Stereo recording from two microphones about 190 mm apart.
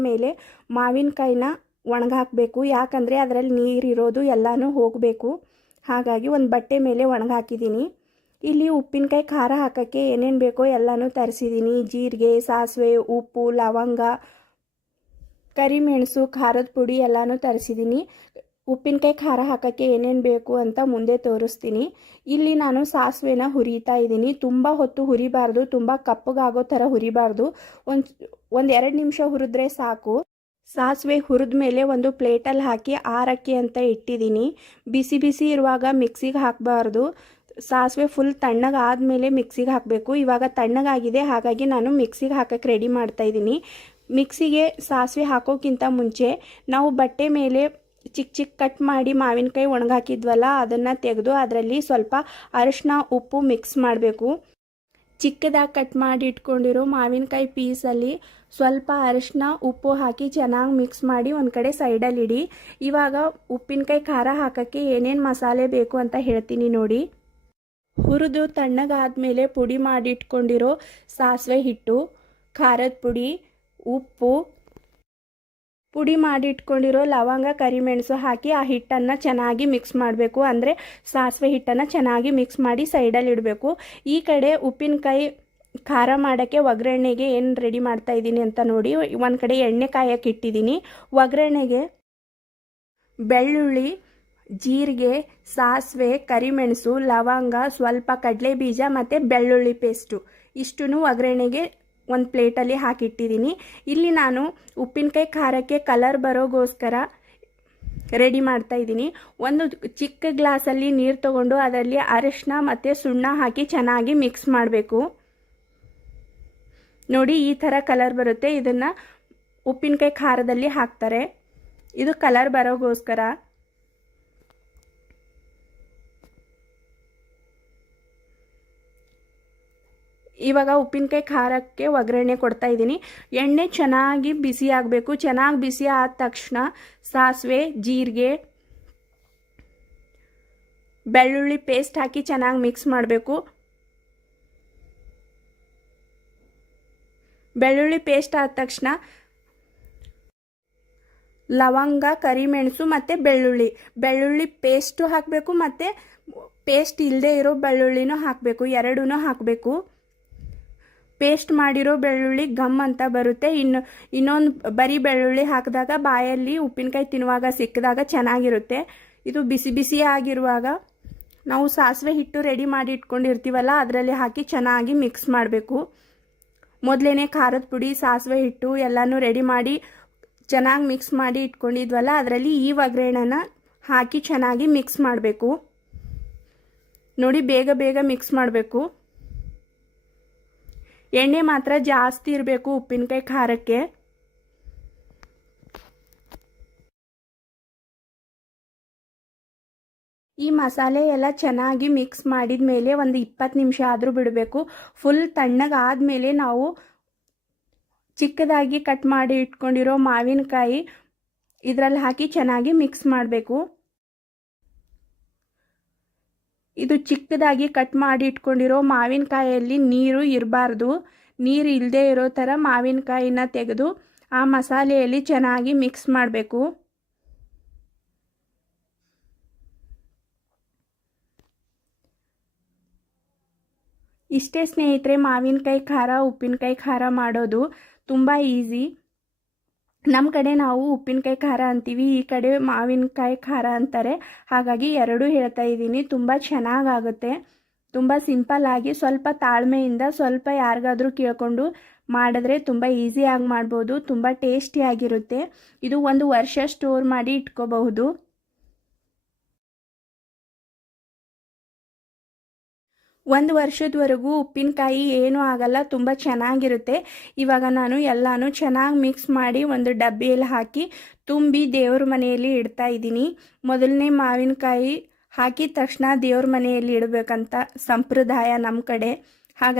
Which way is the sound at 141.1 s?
Centre (ahead or behind).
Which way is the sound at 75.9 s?
10° left (ahead or behind).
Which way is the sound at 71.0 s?
30° right (ahead or behind).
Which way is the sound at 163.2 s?
10° left (ahead or behind).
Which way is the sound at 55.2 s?
30° right (ahead or behind).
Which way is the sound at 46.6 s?
Centre (ahead or behind).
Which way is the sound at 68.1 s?
90° right.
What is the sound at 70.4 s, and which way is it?
Speech, 75° right (ahead or behind).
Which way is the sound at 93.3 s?
15° left (ahead or behind).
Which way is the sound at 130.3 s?
5° left (ahead or behind).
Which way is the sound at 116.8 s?
5° left (ahead or behind).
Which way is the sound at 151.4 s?
15° left (ahead or behind).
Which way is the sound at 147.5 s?
Centre (ahead or behind).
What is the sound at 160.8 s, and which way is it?
A woman's voice, 10° left (ahead or behind).